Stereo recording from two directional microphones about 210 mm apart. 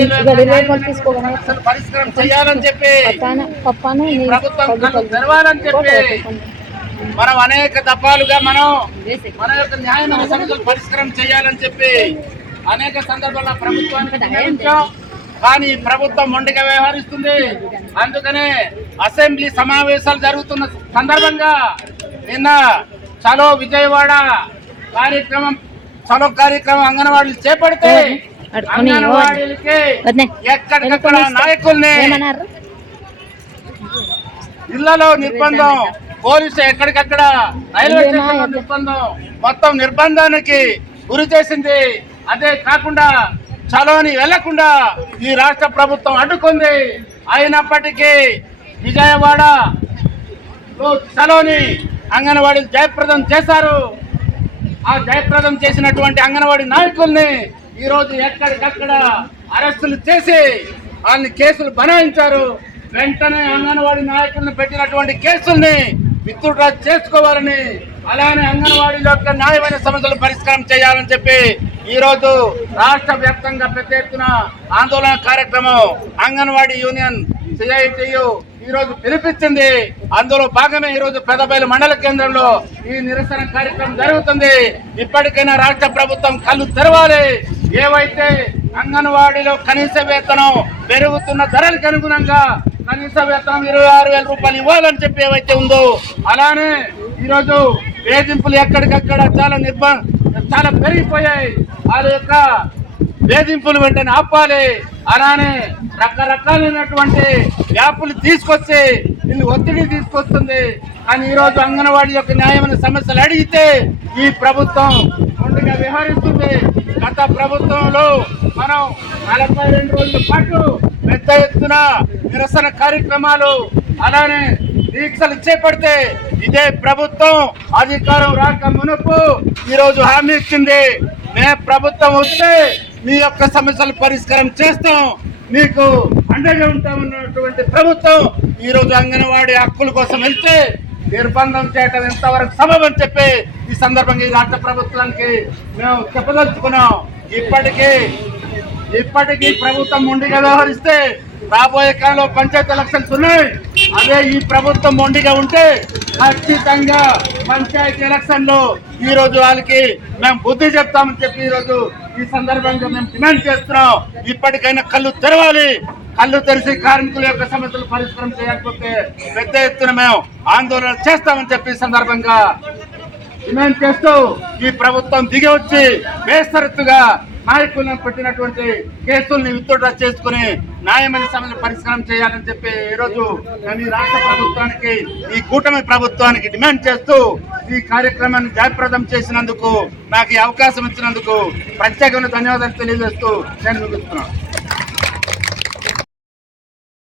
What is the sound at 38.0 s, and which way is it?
A man's voice, 15° right (ahead or behind).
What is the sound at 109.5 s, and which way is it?
A man's voice, 10° right (ahead or behind).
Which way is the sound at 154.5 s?
10° right (ahead or behind).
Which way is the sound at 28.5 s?
Centre (ahead or behind).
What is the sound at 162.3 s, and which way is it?
A man's voice, 5° right (ahead or behind).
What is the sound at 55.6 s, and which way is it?
A man's voice, 5° right (ahead or behind).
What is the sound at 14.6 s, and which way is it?
A man's voice, 10° right (ahead or behind).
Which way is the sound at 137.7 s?
50° right (ahead or behind).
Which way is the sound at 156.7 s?
55° left (ahead or behind).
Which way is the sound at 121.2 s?
10° right (ahead or behind).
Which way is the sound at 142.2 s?
5° right (ahead or behind).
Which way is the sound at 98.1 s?
5° right (ahead or behind).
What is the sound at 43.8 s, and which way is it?
A man's voice, 5° right (ahead or behind).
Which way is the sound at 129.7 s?
15° left (ahead or behind).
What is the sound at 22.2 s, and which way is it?
A man's voice, 5° right (ahead or behind).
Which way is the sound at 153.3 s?
5° right (ahead or behind).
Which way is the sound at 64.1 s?
5° right (ahead or behind).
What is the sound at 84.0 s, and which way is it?
A man's voice, centre (ahead or behind).